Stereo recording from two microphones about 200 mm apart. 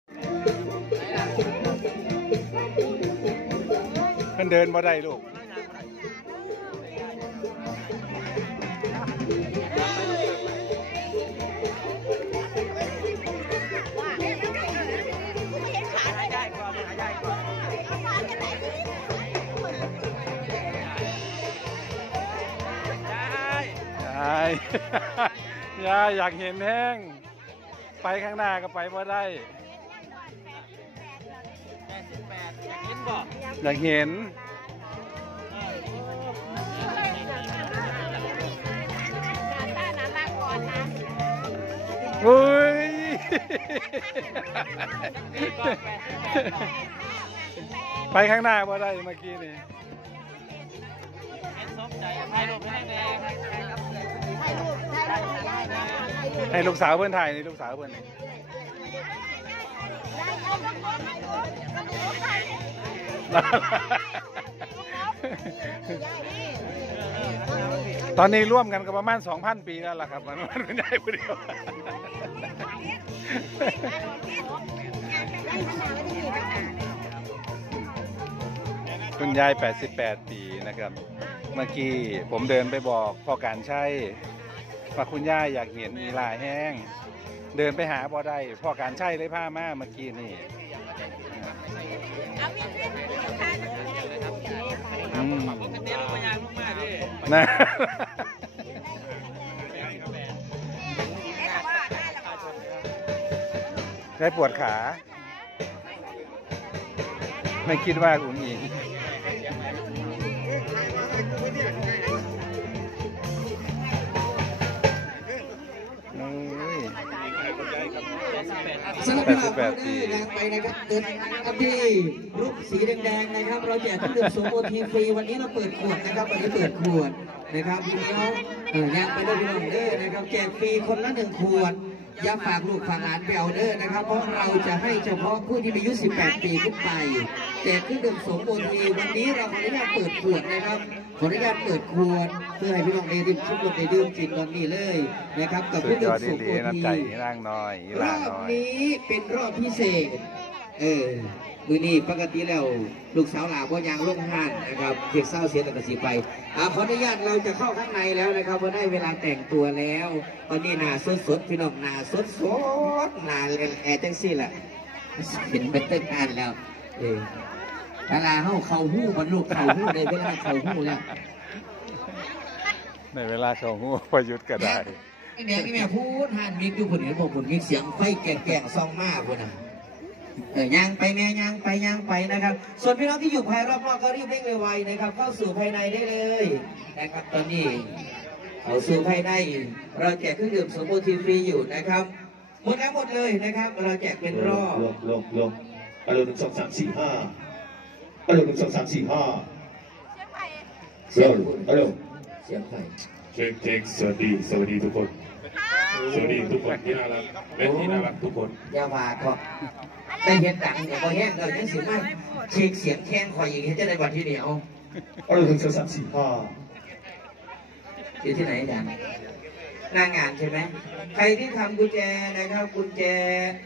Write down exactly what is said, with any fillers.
เพิ่นเดินบ่ได้ลูกยายยายอยากเห็นแห้งไปข้างหน้าก็ไปบ่ได้อยากเห็นบ่อยากเห็นเฮ้ยไปข้างหน้าบ่ได้เมื่อกี้นี่ให้ลูกสาวเพื่อนถ่ายนี่ลูกสาวเพื่อนนี่ตอนนี้ร่วมกันกับประมาณสองพันปีแล้วล่ะครับมันไม่ได้คนเดียวคุณยายแปดสิบแปดปีนะครับเมื่อกี้ผมเดินไปบอกพ่อการใช้ว่าคุณย่าอยากเห็นมีลายแห้งเดินไปหาบ่ได้พ่อการใช้เลยผ้ามาเมื่อกี้นี่นะได้ปวดขาไม่คิดว่าอุ๋งอิงสำหรับพี่บ่าวคนแรกไปนะครับเดินกับที่รูปสีแดงๆนะครับเราแจกเครื่องดื่มโสมโอทีฟรีวันนี้เราเปิดขวดนะครับวันนี้เปิดขวดนะครับพี่น้องเออย่างไปด้วยพี่น้องเด้อนะครับแจกฟรีคนละหนึ่งขวดอย่าฝากลูกฝากหลานไปเอาเด้อนะครับเพราะเราจะให้เฉพาะผู้ที่มีอายุสิบแปดปีขึ้นไปแจกเครื่องดื่มโสมโอทีวันนี้เราขออนุญาตเปิดขวดนะครับขออนุญาตเปิดขวดเพื่อให้พี่น้องได้ดื่มชิมรสได้ดื่มกินตอนนี้เลยนะครับกับเครื่องดื่มโสมโอทีรอบนี้เป็นรอบพิเศษเออมือนี้ปกติแล้วลูกสาวหลาพ่อยางลูกห่านนะครับเด็กเศร้าเสียตะกสีไปขออนุญาตเราจะเข้าข้างในแล้วนะครับว่าได้เวลาแต่งตัวแล้วตอนนี้หน้าสดสดพี่น้องหน้าสดสดหน้าแอร์จังซี่แหละเห็นไปตั้งนานแล้วเออเวลาเข้าเข่าหู้บรรลุเข่าหู้ในเวลาเข่าหู้แล้วในเวลาเข่าหู้พยุทธ์ก็ได้แม่แม่พูดห่านมิกดูคนเห็นบอกคนมีเสียงไฟแก่ๆซองมากคนน่ะเออย่างไปแม่ย่างไปย่างไปนะครับส่วนพี่น้องที่อยู่ภายรอบๆก็รีบเร่งไวๆนะครับเข้าสู่ภายในได้เลยนะครับตอนนี้เข้าสู่ภายในเราแจกเครื่องดื่มโสมโอทีฟรีอยู่นะครับหมดแล้วหมดเลยนะครับเราแจกเป็นรอบลงลงลงอารมณ์หนึ่งสองสามสี่ห้าอารมณ์หนึ่งสองสามสี่ห้าเสียงอารมณ์เสียงไฟเช็คเช็คสวัสดีสวัสดีทุกคนสวัสดีทุกคนที่น่ารักเป็นที่น่ารักทุกคนอย่าว่าก็ได้เห็นดังเนี่ยพอแห้งเลยยังเสียงมากเช็คเสียงแข้งคอยอย่างนี้จะได้วันที่เดียวอารมณ์หนึ่งสองสามสี่ห้าอยู่ที่ไหนอาจารย์หน้างานใช่ไหมใครที่ทำกุญแจนะครับกุญแจ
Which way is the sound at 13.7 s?
40° right (ahead or behind).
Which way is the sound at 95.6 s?
45° right (ahead or behind).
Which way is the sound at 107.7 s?
5° left (ahead or behind).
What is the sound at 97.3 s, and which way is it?
Speech, 10° left (ahead or behind).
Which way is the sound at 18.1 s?
15° left (ahead or behind).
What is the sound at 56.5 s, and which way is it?
A man's voice, centre (ahead or behind).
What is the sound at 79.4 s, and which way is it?
A man's voice, 5° left (ahead or behind).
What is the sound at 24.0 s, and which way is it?
Speech, centre (ahead or behind).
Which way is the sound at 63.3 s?
Centre (ahead or behind).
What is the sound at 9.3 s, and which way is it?
Music, 55° left (ahead or behind).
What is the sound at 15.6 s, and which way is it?
Music, 40° left (ahead or behind).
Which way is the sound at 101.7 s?
15° right (ahead or behind).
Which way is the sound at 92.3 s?
25° right (ahead or behind).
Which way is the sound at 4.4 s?
45° left (ahead or behind).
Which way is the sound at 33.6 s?
5° left (ahead or behind).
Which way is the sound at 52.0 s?
35° right (ahead or behind).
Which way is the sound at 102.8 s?
30° right (ahead or behind).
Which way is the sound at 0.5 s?
60° left (ahead or behind).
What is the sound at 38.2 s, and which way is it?
Music, 35° right (ahead or behind).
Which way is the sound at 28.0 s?
Centre (ahead or behind).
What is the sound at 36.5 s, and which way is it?
Music, 25° right (ahead or behind).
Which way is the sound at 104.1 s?
15° left (ahead or behind).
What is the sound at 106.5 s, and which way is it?
Music, 30° right (ahead or behind).